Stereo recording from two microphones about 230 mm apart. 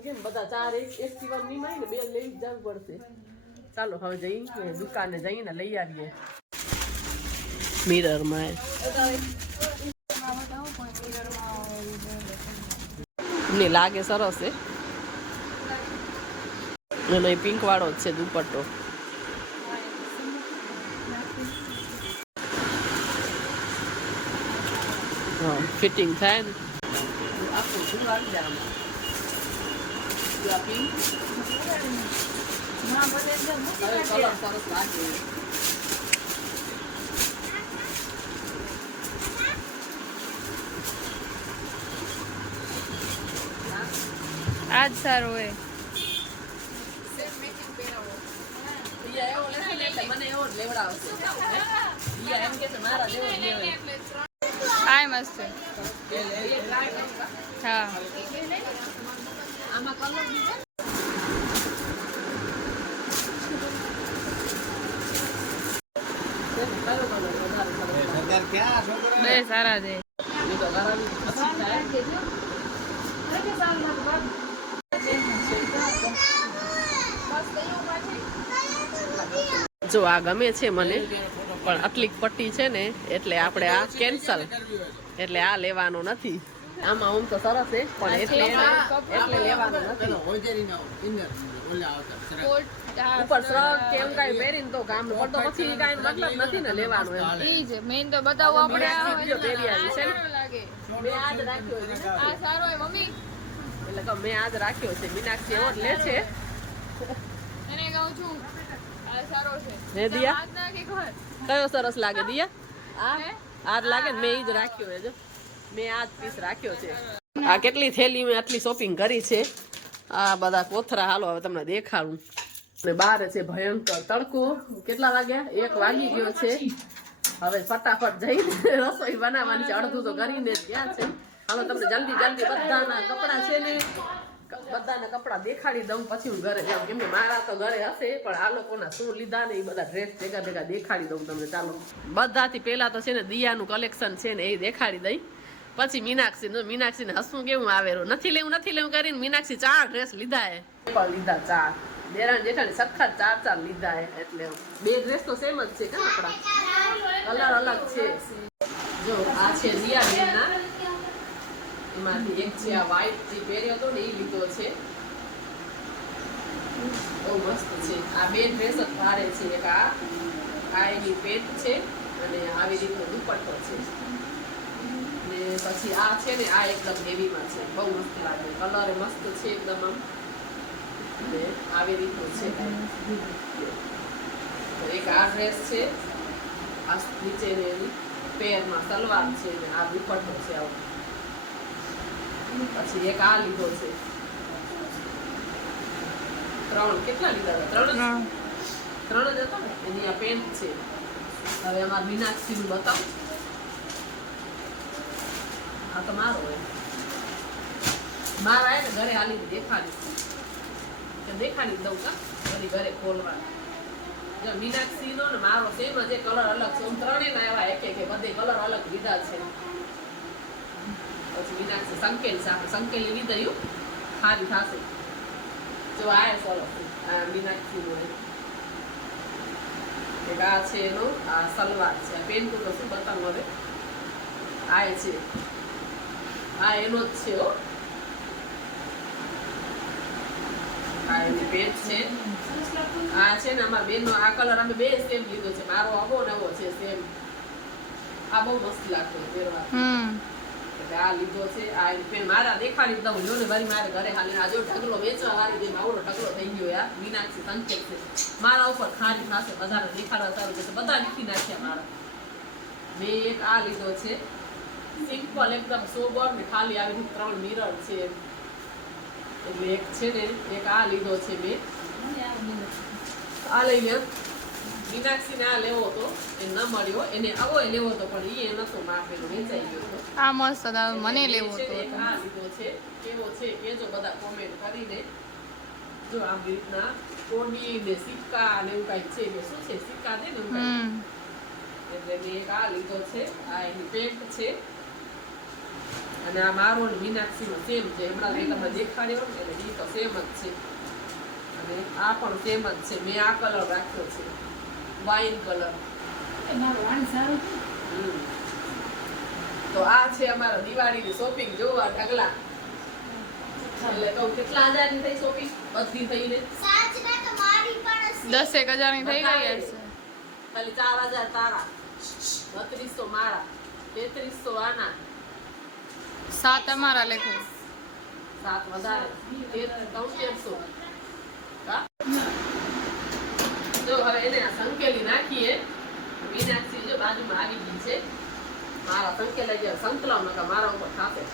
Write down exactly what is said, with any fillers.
કેમ બધા ચાર એક એક સીવા ની માં ને બે લઈ જવું પડશે. ચાલો હવે જઈએ દુકાને જઈને લઈ આવીએ. મિરર માં ને લાગે સરસ છે અને પિંક વાળો જ છે દુપટ્ટો. હા ફિટિંગ થાય ને આખું શું આવી જાય આમાં. પિંક ના મને એકદમ કલર સરસ લાગે. આજ સારું હોય મને એવો જ લેવડાવશે. એમ કે મારા જેવો જ લેવાય. આ મસ્ત છે. હા આમાં કલર બે સારા છે. જો આ ગમે છે મને પણ આટલી પટ્ટી છે ને એટલે આપણે આ કેન્સલ એટલે આ લેવાનું નથી. આમાં આમ તો સરસ છે પણ એટલે એટલે લેવાનું નથી. ઉપર શર્ટ કેમ કાઈ પહેરીને તો કામ પર તો પછી કાઈ મતલબ નથી ને લેવાનું. એમ ઈ જ મેઈન તો બતાવો આપણે આ પહેરી આવી છે મેં આજ રાખ્યો છે. આ સારો હે મમ્મી એટલે કે મેં આજ રાખ્યો છે. મીનાક્ષી એવો જ લે છે એને કહું છું આ સારો છે. હે દિયા કયો સરસ લાગે દિયા? આ આજ લાગે ને મેં ઈ જ રાખ્યો છે. જો મેં આજ પીસ રાખ્યો છે. આ કેટલી થેલી મેં આટલી શોપિંગ કરી છે. આ બધા કોથરા હાલો હવે તમને દેખાડું. ને બાર છે ભયંકર તડકો. કેટલા વાગ્યા? એક વાગી ગયો છે. હવે ફટાફટ જઈને રસોઈ બનાવવાની છે. અડધું તો કરીને ગયા છે. હાલો તમને જલ્દી જલ્દી બધાના કપડા છે ને બધાના કપડા દેખાડી દઉં પછી હું ઘરે જાઉં. કેમ કે મારા તો ઘરે હશે પણ આ લોકોના શું લીધા ને એ બધા ડ્રેસ ભેગા ભેગા દેખાડી દઉં તમને. ચાલો બધાથી પહેલા તો છે ને દિયાનું કલેક્શન છે ને એ દેખાડી દઈ. પછી મીનાક્ષી મીનાક્ષી ને હસવું કેવું આવેલું નથી લેવું નથી લેવું કરીને મીનાક્ષી ચાર ડ્રેસ લીધા હે. પણ લીધા ચાર. દેરાણી જેઠાણી સખત ચાર ચાર લીધા હે. એટલે બે ડ્રેસ તો સેમ જ છે કે આપણા કલર અલગ છે. જો આ છે દિયા બેનના એમાંથી એક છે આ વ્હાઈટ જે પહેર્યો હતો ને એ લીધો છે. બહુ મસ્ત છે. આ બે ડ્રેસ જ ભારે છે. એક આ આ એની પેન્ટ છે અને આવી રીતનો દુપટ્ટો છે. ને પછી આ છે ને આ એકદમ હેવીમાં છે. બહુ મસ્ત લાગે. કલર મસ્ત છે એકદમ. આમ આવી રીતનું છે એક આ ડ્રેસ છે, આ નીચે એની પેરમાં સલવાર છે ને આ દુપટ્ટો છે આવું. પછી એક આ લીધો છે, ત્રણ કેટલા લીધા હતા? ત્રણ ત્રણ જ હતા ને. એની આ પેન્ટ છે. હવે અમારે મીનાક્ષીનું બતાવું. આ તો મારો હોય, મારા ને ઘરે હાલી દેખાડી દેખાડી દઉં કા બધી ઘરે ખોલવા. મીનાક્ષી નો ને મારો સેમ જ કલર અલગ છે. હું ત્રણેય ના એવા એક એક બધે કલર અલગ લીધા છે. પછી મીનાક્ષી સંકેલ છે, આપણે સંકેલ લીધા સારી થશે. જો આ સોલો આ મીનાક્ષી નું એક આ છે એનો આ સલવાર છે. આ પેન્ટ તો શું બતાવું હવે. આ છે આ એનો જ છે હો. આ એની પેન્ટ છે. આ છે ને અમારા બેનનો આ કલર અમે બે સેમ લીધો છે. મારો આવો નવો છે સેમ. આ બહુ મસ્ત લાગતો પહેરવા. એટલે આ લીધો છે. આ પેન મારા દેખાડી દઉં જો ને વળી મારે ઘરે હાલી. આ જો ઢગલો વેચવા વાળી દે આવડો ઢગલો થઈ ગયો યાર. મીનાક્ષી સંકેત છે. મારા ઉપર ખારી થશે વધારે દેખાડવા સારું છે. બધા લીખી નાખ્યા મારા. મેં એક આ લીધો છે સિમ્પલ એકદમ સોબર ને ખાલી આવી ત્રણ મિરર છે. એટલે એક છે ને એક આ લીધો છે મેં. આ લઈ લે. મીનાક્ષી ને આ લેવો હતો એ ન મળ્યો. એને આવો એ લેવો હતો પણ એ નતો માપેલો વેચાઈ ગયો હતો. આ મસ્ત મને લેવો હતો. એક આ લીધો છે. કેવો છે કેજો બધા કોમેન્ટ કરીને. જો આ રીતના કોડી ને સિક્કા ને એવું કઈ છે. શું છે સિક્કા દે ને એવું કઈ. એટલે મેં એક આ લીધો છે. આ એની પેન્ટ છે. અને આ મારો ને મીનાક્ષીનો સેમ છે. હમણાં મેં તમને દેખાડ્યો ને એટલે એ તો સેમ જ છે. અને આ પણ સેમ જ છે. મેં આ કલર રાખ્યો છે વાઇન કલર. તો આ છે અમારા દિવાળીની શોપિંગ. જોવા ઢગલા એટલે કહું કેટલા હજારની થઈ શોપિંગ બધી થઈને દસેક હજારની થઈ ગઈ હશે. ખાલી ચાર હજાર તારા, બત્રીસો મારા, તેત્રીસો આના, સાત અમારા લેખે, સાત વધારે તેરસો. જો હવે એને આ સંકેલી નાખીએ. મીનાક્ષી જો બાજુમાં આવી ગઈ છે. મારા સંકેલા જે સંકલન નકા મારા ઉપર ખાતે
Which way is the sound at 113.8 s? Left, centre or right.
Centre.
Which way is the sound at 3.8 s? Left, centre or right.
Centre.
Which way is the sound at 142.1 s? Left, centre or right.
Centre.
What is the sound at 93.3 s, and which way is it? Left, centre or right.
A woman's voice, centre.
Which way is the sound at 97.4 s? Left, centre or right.
Centre.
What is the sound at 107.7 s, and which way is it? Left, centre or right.
Vehicle, left.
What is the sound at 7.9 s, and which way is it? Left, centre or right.
Speech, centre.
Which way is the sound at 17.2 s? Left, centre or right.
Centre.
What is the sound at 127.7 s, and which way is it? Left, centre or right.
A woman's voice, centre.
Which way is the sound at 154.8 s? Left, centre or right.
Centre.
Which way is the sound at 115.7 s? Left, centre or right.
Centre.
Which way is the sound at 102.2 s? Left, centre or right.
Centre.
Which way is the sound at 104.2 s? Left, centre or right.
Centre.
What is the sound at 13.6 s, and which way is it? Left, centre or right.
Speech, centre.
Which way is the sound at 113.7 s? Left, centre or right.
Centre.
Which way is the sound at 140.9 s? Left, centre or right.
Centre.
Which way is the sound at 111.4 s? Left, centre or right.
Centre.